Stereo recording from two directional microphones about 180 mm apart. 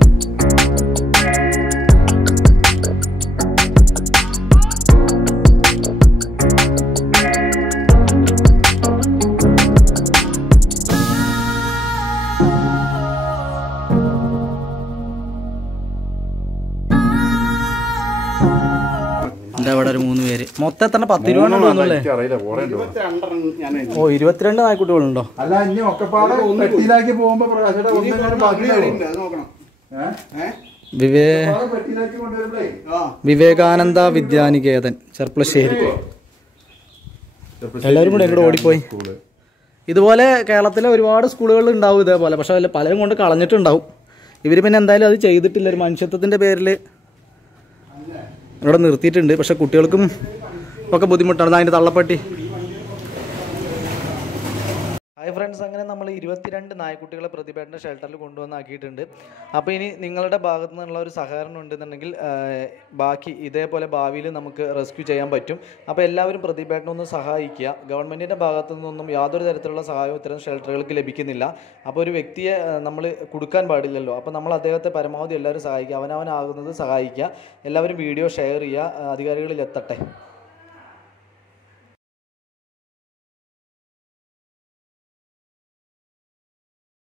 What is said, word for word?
മൂന്ന് പേര് മൊത്തം എത്ര പത്ത് ഇരുപത് ഓ ഇരുപത്തിരണ്ട് നായ്ക്കുട്ടികളുണ്ടോ? വിവേകാനന്ദ വിദ്യാനികേതൻ ചെർപ്പളശ്ശേരി. എല്ലാവരും കൂടെ എങ്ങോട്ട് ഓടിപ്പോയി. ഇതുപോലെ കേരളത്തിലെ ഒരുപാട് സ്കൂളുകൾ ഉണ്ടാവും ഇതേപോലെ, പക്ഷെ അതിൽ പലരും കൊണ്ട് കളഞ്ഞിട്ടുണ്ടാവും. ഇവർ പിന്നെ എന്തായാലും അത് ചെയ്തിട്ടില്ല. ഒരു മനുഷ്യത്വത്തിൻ്റെ പേരിൽ ഇവിടെ നിർത്തിയിട്ടുണ്ട്. പക്ഷെ കുട്ടികൾക്കും ഒക്കെ ബുദ്ധിമുട്ടാണ്. അതിൻ്റെ തള്ളപ്പട്ടി. ഹായ് ഫ്രണ്ട്സ്, അങ്ങനെ നമ്മൾ ഇരുപത്തിരണ്ട് നായ്ക്കുട്ടികളെ പ്രതിഭേട്ടൻ്റെ ഷെൽട്ടറിൽ കൊണ്ടുവന്നാക്കിയിട്ടുണ്ട്. അപ്പോൾ ഇനി നിങ്ങളുടെ ഭാഗത്തു നിന്നുള്ള ഒരു സഹകരണം ഉണ്ടെന്നുണ്ടെങ്കിൽ ബാക്കി ഇതേപോലെ ഭാവിയിൽ നമുക്ക് റെസ്ക്യൂ ചെയ്യാൻ പറ്റും. അപ്പോൾ എല്ലാവരും പ്രതിഭേട്ടനൊന്ന് സഹായിക്കുക. ഗവൺമെൻറ്റിൻ്റെ ഭാഗത്തു നിന്നൊന്നും യാതൊരു തരത്തിലുള്ള സഹായവും ഇത്തരം ഷെൽട്ടറുകൾക്ക് ലഭിക്കുന്നില്ല. അപ്പോൾ ഒരു വ്യക്തിയെ നമ്മൾ കൊടുക്കാൻ പാടില്ലല്ലോ. അപ്പോൾ നമ്മൾ അദ്ദേഹത്തെ പരമാവധി എല്ലാവരും സഹായിക്കുക. അവനവനാകുന്നത് സഹായിക്കുക. എല്ലാവരും വീഡിയോ ഷെയർ ചെയ്യുക, അധികാരികളിൽ എത്തട്ടെ.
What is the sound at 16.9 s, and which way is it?
Music, centre (ahead or behind).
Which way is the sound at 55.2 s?
45° left (ahead or behind).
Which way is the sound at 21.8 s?
5° right (ahead or behind).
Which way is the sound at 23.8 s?
10° left (ahead or behind).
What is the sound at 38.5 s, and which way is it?
Speech, 15° left (ahead or behind).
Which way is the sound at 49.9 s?
20° left (ahead or behind).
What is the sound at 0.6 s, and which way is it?
Music, centre (ahead or behind).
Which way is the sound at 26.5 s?
25° right (ahead or behind).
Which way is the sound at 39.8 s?
Centre (ahead or behind).